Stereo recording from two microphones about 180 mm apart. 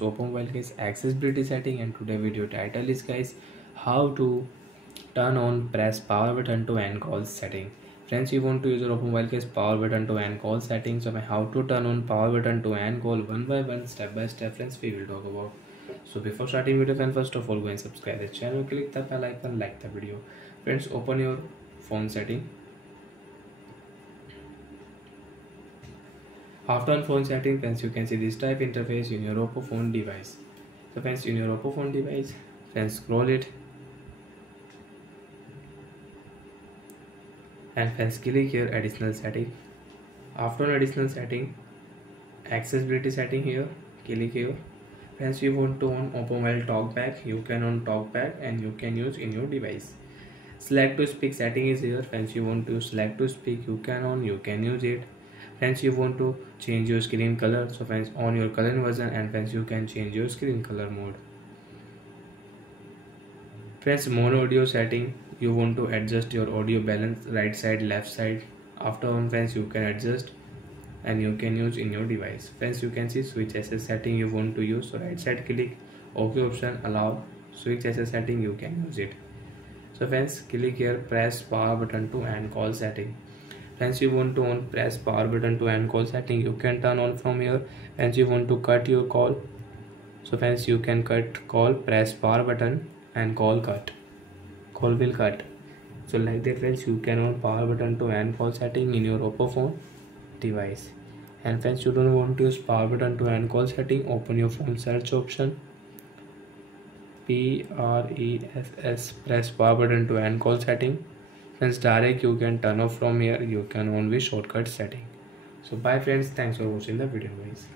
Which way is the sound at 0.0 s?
35° right (ahead or behind).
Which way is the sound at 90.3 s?
75° right (ahead or behind).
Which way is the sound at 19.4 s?
45° right (ahead or behind).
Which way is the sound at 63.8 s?
55° right (ahead or behind).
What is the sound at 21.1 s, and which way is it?
Speech, 40° right (ahead or behind).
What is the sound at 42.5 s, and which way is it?
Speech, 50° right (ahead or behind).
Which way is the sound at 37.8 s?
55° right (ahead or behind).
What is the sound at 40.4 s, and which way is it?
Speech, 50° right (ahead or behind).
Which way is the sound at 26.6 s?
35° right (ahead or behind).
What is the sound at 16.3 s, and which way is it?
Speech, 50° right (ahead or behind).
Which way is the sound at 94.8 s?
75° right (ahead or behind).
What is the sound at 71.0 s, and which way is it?
Speech, 55° right (ahead or behind).